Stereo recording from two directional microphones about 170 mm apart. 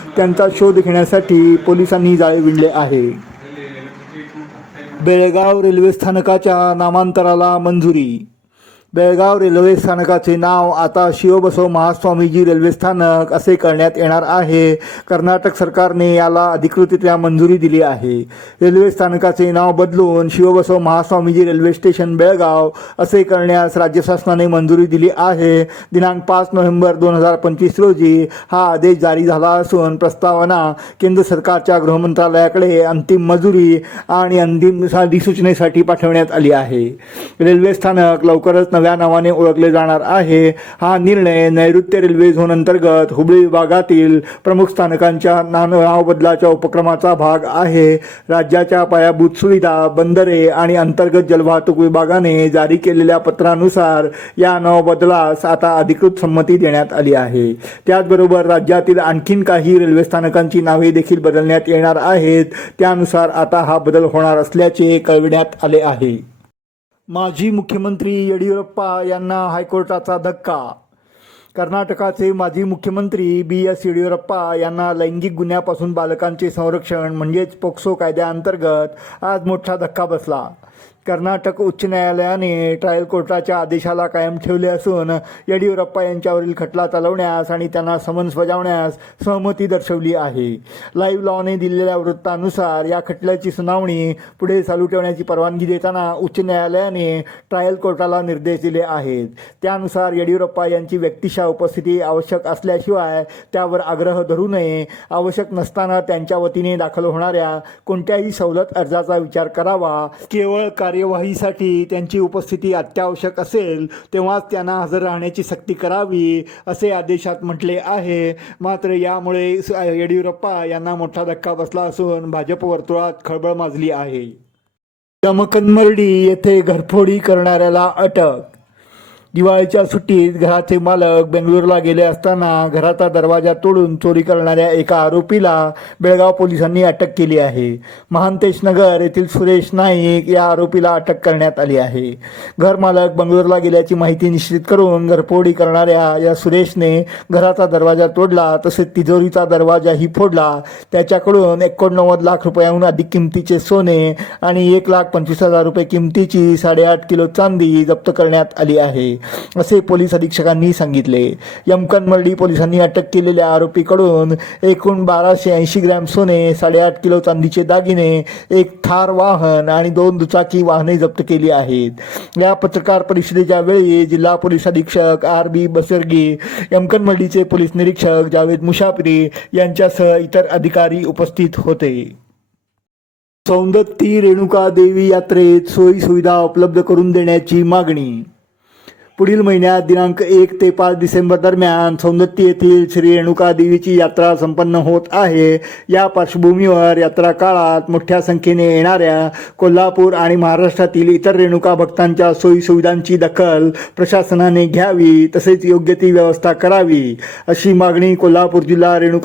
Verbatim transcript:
त्यांचा शोध घेण्यासाठी पोलिसांनी जाळे विणले आहे. बेळगाव रेल्वे स्थानकाच्या नामांतराला मंजुरी. बेळगाव रेल्वे स्थानकाचे नाव आता शिवबसव महास्वामीजी रेल्वे स्थानक असे करण्यात येणार आहे. कर्नाटक सरकारने याला अधिकृतरित्या मंजुरी दिली आहे. रेल्वे स्थानकाचे नाव बदलून शिवबसव महास्वामीजी रेल्वे स्टेशन बेळगाव असे करण्यास राज्य शासनाने मंजुरी दिली आहे. दिनांक पाच नोव्हेंबर दोन हजार पंचवीस रोजी हा आदेश जारी झाला असून प्रस्तावना केंद्र सरकारच्या गृहमंत्रालयाकडे अंतिम मंजुरी आणि अंतिम अधिसूचनेसाठी पाठवण्यात आली आहे. रेल्वे स्थानक लवकरच नव्या नावाने ओळखले जाणार आहे. हा निर्णय नैऋत्य रेल्वे झोन अंतर्गत हुबळी विभागातील प्रमुख स्थानकांच्या नाव बदलाच्या उपक्रमाचा भाग आहे. राज्याच्या पायाभूत सुविधा, बंदरे आणि अंतर्गत जलवाहतूक विभागाने जारी केलेल्या पत्रानुसार या नावबदलास आता अधिकृत संमती देण्यात आली आहे. त्याचबरोबर राज्यातील आणखीन काही रेल्वे स्थानकांची नावे देखील बदलण्यात येणार आहेत. त्यानुसार आता हा बदल होणार असल्याचे कळविण्यात आले आहे. माजी मुख्यमंत्री येडियुरप्पा यांना हायकोर्टाचा धक्का. कर्नाटकाचे माजी मुख्यमंत्री बी एस येडियुरप्पा यांना लैंगिक गुन्ह्यापासून बालकांचे संरक्षण म्हणजेच पोक्सो कायद्याअंतर्गत आज मोठा धक्का बसला. कर्नाटक उच्च न्यायालयाने ट्रायल कोर्टाच्या आदेशाला कायम ठेवले असून येडियुरप्पा यांच्यावरील खटला चालवण्यास आणि त्यांना समन्स बजावण्यास सहमती दर्शवली आहे. लाईव्ह लॉने दिलेल्या वृत्तानुसार या खटल्याची सुनावणी पुढे चालू ठेवण्याची परवानगी देताना उच्च न्यायालयाने ट्रायल कोर्टाला निर्देश दिले आहेत. त्यानुसार येडियुरप्पा यांची व्यक्तिशः उपस्थिती आवश्यक असल्याशिवाय त्यावर आग्रह धरू नये, आवश्यक नसताना त्यांच्या वतीने दाखल होणाऱ्या कोणत्याही सवलत अर्जाचा विचार करावा, केवळ कार्यवाहीसाठी त्यांची उपस्थिती अत्यावश्यक असेल तेव्हाच त्यांना हजर राहण्याची सक्ती करावी असे आदेशात म्हटले आहे. मात्र यामुळे येडियुरप्पा यांना मोठा धक्का बसला असून भाजप वर्तुळात खळबळ माजली आहे. जमखंमर्डी येथे घरफोडी करणाऱ्याला अटक. दिवाळीच्या सुट्टीत घराचे मालक बेंगळूरला गेले असताना घराचा दरवाजा तोडून चोरी करणाऱ्या एका आरोपीला बेळगाव पोलिसांनी अटक केली आहे. महांतेश नगर येथील सुरेश नाईक या आरोपीला अटक करण्यात आली आहे. घरमालक बेंगळूरला गेल्याची माहिती निश्चित करून घरफोडी करणाऱ्या या सुरेशने घराचा दरवाजा तोडला, तसेच तिजोरीचा दरवाजाही फोडला. त्याच्याकडून एकोणनव्वद लाख रुपयांहून अधिक किमतीचे सोने आणि एक लाख पंचवीस हजार रुपये किमतीची साडेआठ किलो चांदी जप्त करण्यात आली आहे असे पोलीस अधीक्षकांनी सांगितले. यमकनमर्डी पोलिसांनी अटक केलेल्या आरोपीकडून एकूण बाराशे ऐंशी ग्रॅम सोने, साडेआठ किलो चांदीचे दागिने, एक थार वाहन आणि दोन दुचाकी वाहने जप्त केली आहेत. या पत्रकार परिषदेच्या वेळी जिल्हा पोलीस अधीक्षक आर बी बसरगी, यमकनमर्डीचे पोलीस निरीक्षक जावेद मुशाफरी यांच्यासह इतर अधिकारी उपस्थित होते. सौंदत्ती रेणुका देवी यात्रेत सोयी सुविधा उपलब्ध करून देण्याची मागणी. पुढील महिन्यात दिनांक एक ते पाच डिसेंबर दरम्यान सौंदत्ती येथील श्री रेणुका देवीची यात्रा संपन्न होत आहे. या पार्श्वभूमीवर यात्रा काळात मोठ्या संख्येने येणाऱ्या कोल्हापूर आणि महाराष्ट्रातील इतर रेणुका भक्तांच्या सोयीसुविधांची दखल प्रशासनाने घ्यावी, तसेच योग्य ती व्यवस्था करावी अशी मागणी कोल्हापूर जिल्हा रेणुका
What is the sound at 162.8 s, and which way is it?
A man's voice, 25° left (ahead or behind).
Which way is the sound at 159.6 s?
25° left (ahead or behind).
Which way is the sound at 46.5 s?
10° left (ahead or behind).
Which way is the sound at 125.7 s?
40° left (ahead or behind).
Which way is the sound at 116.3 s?
30° left (ahead or behind).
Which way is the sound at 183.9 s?
30° left (ahead or behind).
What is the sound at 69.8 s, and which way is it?
Speech, 20° left (ahead or behind).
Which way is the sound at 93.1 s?
20° left (ahead or behind).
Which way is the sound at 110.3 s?
40° left (ahead or behind).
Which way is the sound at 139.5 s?
25° left (ahead or behind).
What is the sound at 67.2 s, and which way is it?
Speech, 35° left (ahead or behind).